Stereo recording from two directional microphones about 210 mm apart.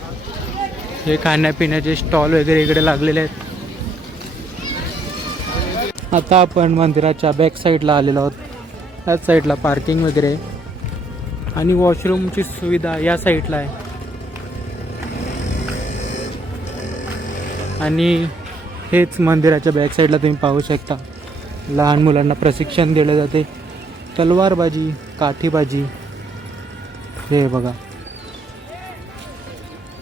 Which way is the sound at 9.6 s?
15° left (ahead or behind).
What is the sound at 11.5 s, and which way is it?
Speech, 15° left (ahead or behind).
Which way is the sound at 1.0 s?
5° right (ahead or behind).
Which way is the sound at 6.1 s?
35° right (ahead or behind).